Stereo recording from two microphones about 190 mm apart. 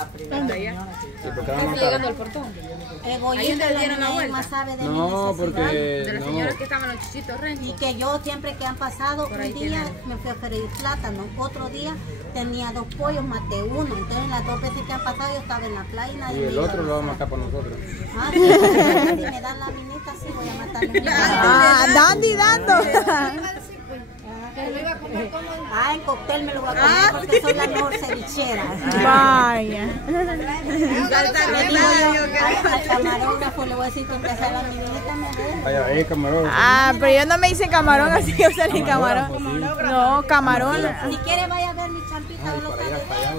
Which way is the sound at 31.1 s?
65° left (ahead or behind).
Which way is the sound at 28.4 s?
15° right (ahead or behind).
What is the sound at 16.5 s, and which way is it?
Speech, 15° left (ahead or behind).